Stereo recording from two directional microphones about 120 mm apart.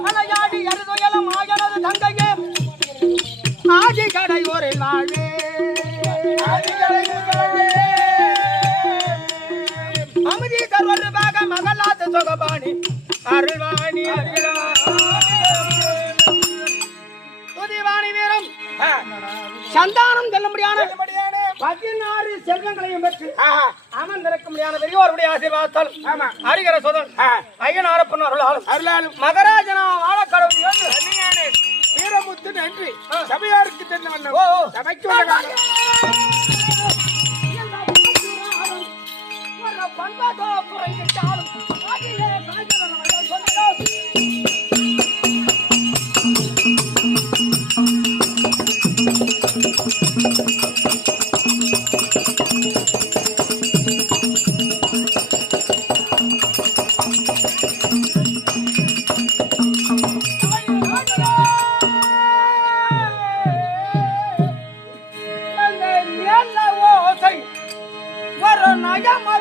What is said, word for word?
அலையாடி அறுதுயலம் ஆகிறது தங்கையே ஆதி கடை ஒரு நாளே அமதி தருவது பாக மகளாத சொகபாணி அருள்வாணி துதிவாணி வீரம் சந்தானம் செல்லும்படியான பதினாறு செல்வங்களையும் பெற்று அமர்ந்திருக்க முடியாத பெரியோருடைய ஆசீர்வாதத்தால் அரிகர சோதன் ஐயனாரப்பன் அருளாலும் அருளாலும் மகராஜனா வாழக்கடவுள் வீரமுத்து நன்றி சபையாருக்கு தெரிந்த வண்ணம் சபைக்கு பண்பாட்டோ குறைந்தாலும்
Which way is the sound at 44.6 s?
35° left (ahead or behind).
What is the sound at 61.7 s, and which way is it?
Music, 35° left (ahead or behind).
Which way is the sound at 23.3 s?
30° right (ahead or behind).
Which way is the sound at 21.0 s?
25° right (ahead or behind).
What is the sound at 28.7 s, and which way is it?
A man's voice, 30° left (ahead or behind).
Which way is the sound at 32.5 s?
25° left (ahead or behind).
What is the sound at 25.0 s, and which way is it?
A man's voice, 15° left (ahead or behind).